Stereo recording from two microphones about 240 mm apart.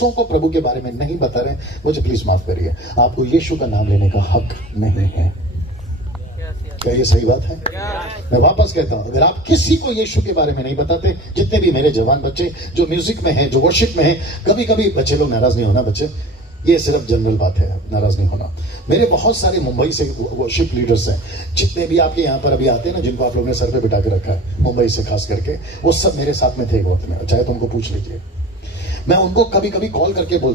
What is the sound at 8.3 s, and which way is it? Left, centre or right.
Speech, left.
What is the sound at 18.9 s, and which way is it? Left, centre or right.
Speech, left.